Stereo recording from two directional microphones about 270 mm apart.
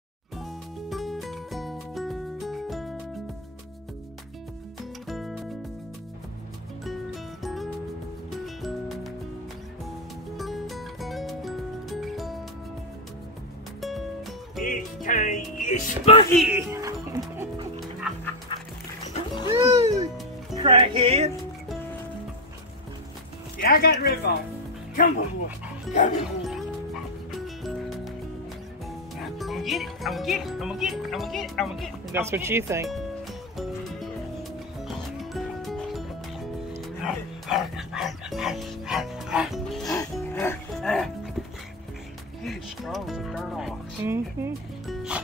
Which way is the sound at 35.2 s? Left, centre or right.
Centre.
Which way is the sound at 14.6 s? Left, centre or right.
Left.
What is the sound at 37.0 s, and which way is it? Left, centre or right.
Music, centre.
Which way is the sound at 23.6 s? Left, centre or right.
Left.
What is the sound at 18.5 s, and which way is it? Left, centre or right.
Dog, centre.